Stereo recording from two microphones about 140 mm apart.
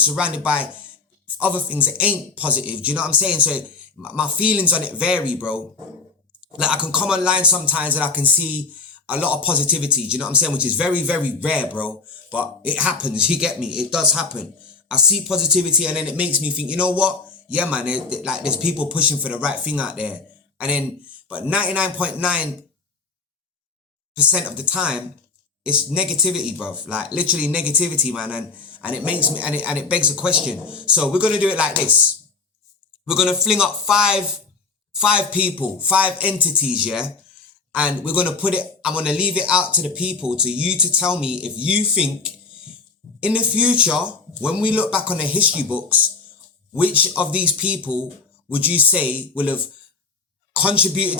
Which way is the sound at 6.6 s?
10° right (ahead or behind).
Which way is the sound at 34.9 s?
5° right (ahead or behind).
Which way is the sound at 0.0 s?
10° right (ahead or behind).